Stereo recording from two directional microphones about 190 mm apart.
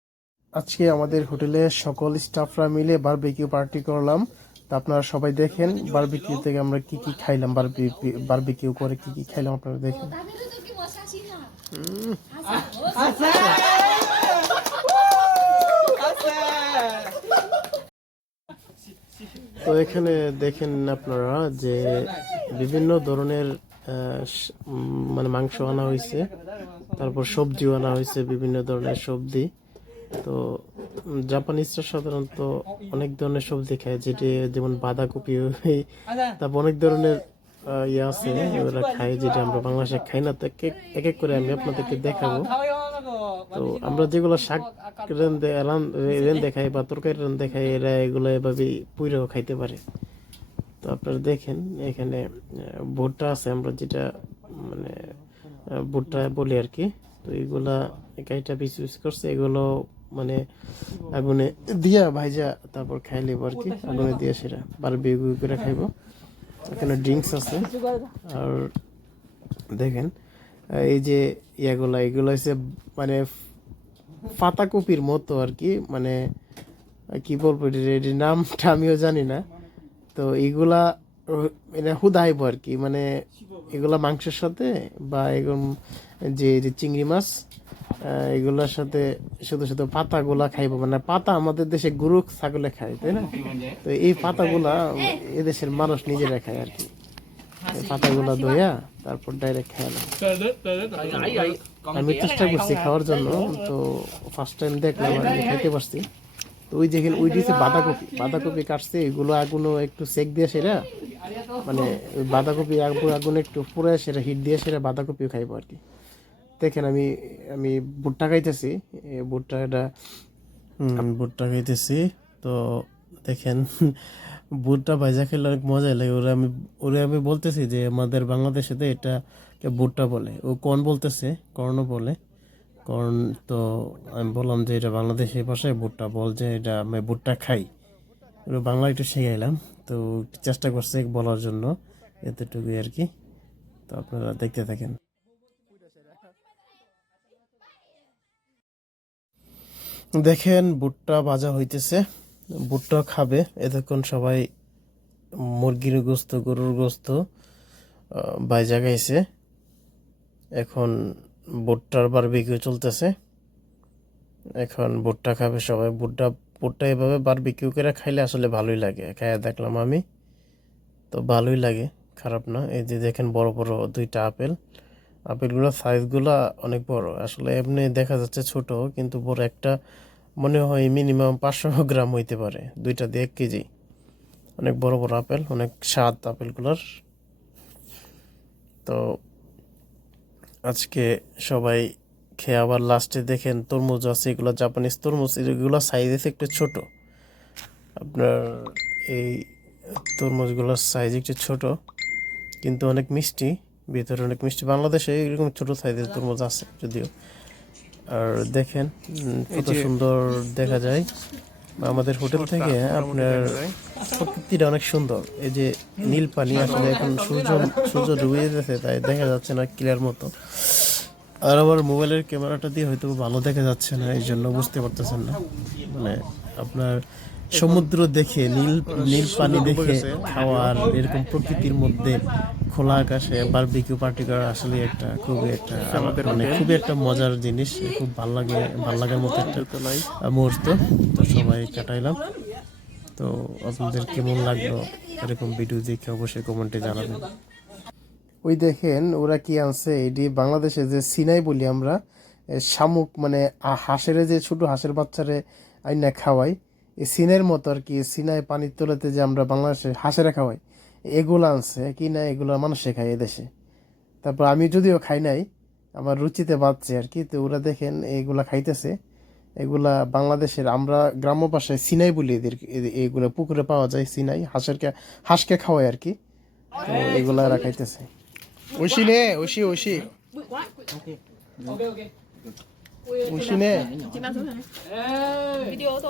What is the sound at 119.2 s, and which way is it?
Speech, 5° left (ahead or behind).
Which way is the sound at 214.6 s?
5° left (ahead or behind).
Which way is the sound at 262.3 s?
10° left (ahead or behind).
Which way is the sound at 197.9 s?
Centre (ahead or behind).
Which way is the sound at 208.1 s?
Centre (ahead or behind).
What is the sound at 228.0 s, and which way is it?
Speech, 15° left (ahead or behind).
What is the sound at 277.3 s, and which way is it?
Speech, 10° left (ahead or behind).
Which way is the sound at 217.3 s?
25° left (ahead or behind).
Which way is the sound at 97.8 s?
Centre (ahead or behind).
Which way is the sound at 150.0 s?
5° left (ahead or behind).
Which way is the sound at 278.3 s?
Centre (ahead or behind).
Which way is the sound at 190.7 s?
5° left (ahead or behind).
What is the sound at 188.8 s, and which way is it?
Speech, centre (ahead or behind).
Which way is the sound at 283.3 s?
5° right (ahead or behind).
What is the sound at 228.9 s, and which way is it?
Speech, centre (ahead or behind).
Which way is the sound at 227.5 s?
5° left (ahead or behind).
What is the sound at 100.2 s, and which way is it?
Speech, 30° left (ahead or behind).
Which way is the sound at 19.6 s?
5° left (ahead or behind).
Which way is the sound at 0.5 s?
10° left (ahead or behind).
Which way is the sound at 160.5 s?
Centre (ahead or behind).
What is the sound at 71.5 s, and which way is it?
Speech, 10° left (ahead or behind).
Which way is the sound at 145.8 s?
15° right (ahead or behind).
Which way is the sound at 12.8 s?
50° left (ahead or behind).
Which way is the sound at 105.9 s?
65° left (ahead or behind).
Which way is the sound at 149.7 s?
5° right (ahead or behind).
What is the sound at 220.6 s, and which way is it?
Snort, 5° left (ahead or behind).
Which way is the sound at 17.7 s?
60° left (ahead or behind).